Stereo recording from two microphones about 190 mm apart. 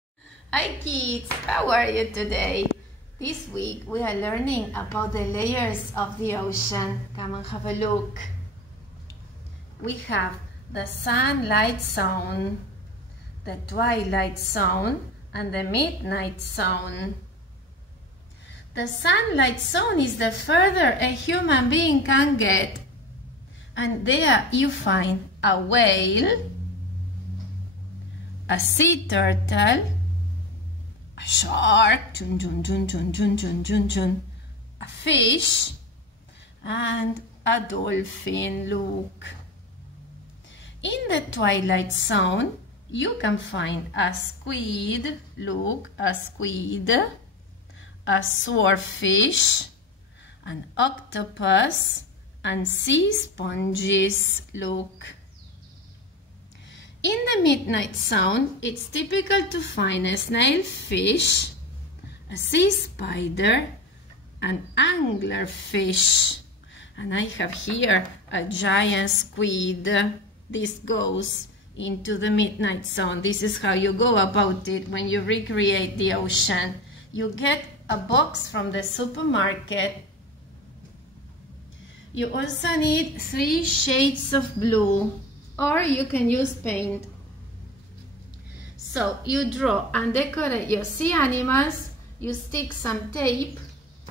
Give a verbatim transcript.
Hi kids, how are you today? This week we are learning about the layers of the ocean. Come and have a look. We have the sunlight zone, the twilight zone, and the midnight zone. The sunlight zone is the further a human being can get. And there you find a whale, a sea turtle, a shark, dun, dun, dun, dun, dun, dun, dun, dun, a fish, and a dolphin. Look. In the twilight zone, you can find a squid, look, a squid, a swordfish, an octopus, and sea sponges, look. In the midnight zone, it's typical to find a snailfish, a sea spider, an anglerfish. And I have here a giant squid. This goes into the midnight zone. This is how you go about it when you recreate the ocean. You get a box from the supermarket. You also need three shades of blue, or you can use paint. So you draw and decorate your sea animals. You stick some tape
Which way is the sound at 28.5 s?
70° left (ahead or behind).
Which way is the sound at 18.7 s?
65° left (ahead or behind).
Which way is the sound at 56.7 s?
75° left (ahead or behind).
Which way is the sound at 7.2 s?
30° left (ahead or behind).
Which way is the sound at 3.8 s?
10° left (ahead or behind).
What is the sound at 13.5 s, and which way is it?
A woman's voice, 60° left (ahead or behind).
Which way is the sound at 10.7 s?
60° left (ahead or behind).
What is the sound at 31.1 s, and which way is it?
A woman's voice, 70° left (ahead or behind).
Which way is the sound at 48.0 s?
90° left.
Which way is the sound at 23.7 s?
80° left.